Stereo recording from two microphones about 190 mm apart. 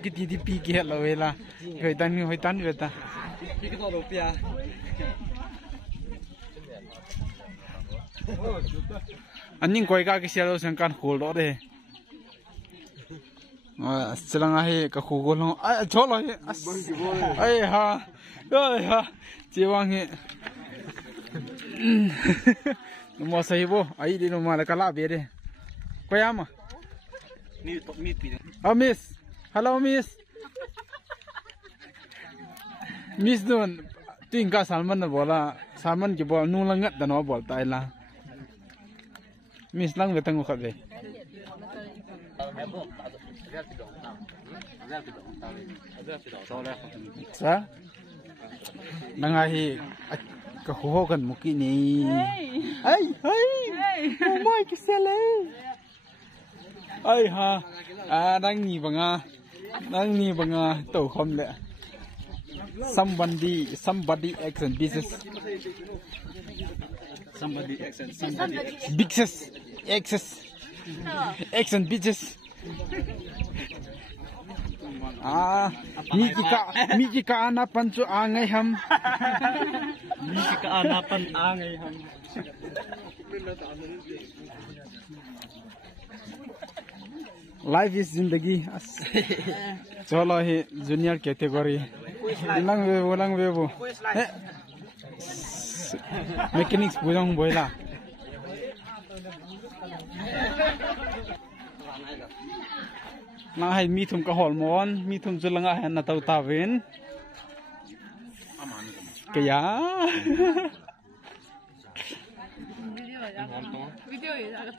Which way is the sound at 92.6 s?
5° left (ahead or behind).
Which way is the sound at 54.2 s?
5° left (ahead or behind).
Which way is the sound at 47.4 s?
15° left (ahead or behind).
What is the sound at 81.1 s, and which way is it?
A man's voice, 25° right (ahead or behind).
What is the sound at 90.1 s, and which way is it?
A man's voice, centre (ahead or behind).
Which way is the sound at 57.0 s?
10° left (ahead or behind).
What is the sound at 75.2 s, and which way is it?
Speech, 15° left (ahead or behind).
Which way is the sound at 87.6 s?
10° left (ahead or behind).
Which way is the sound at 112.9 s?
60° right (ahead or behind).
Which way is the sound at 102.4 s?
50° left (ahead or behind).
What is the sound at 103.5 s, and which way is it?
Speech, 5° left (ahead or behind).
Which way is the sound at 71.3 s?
5° left (ahead or behind).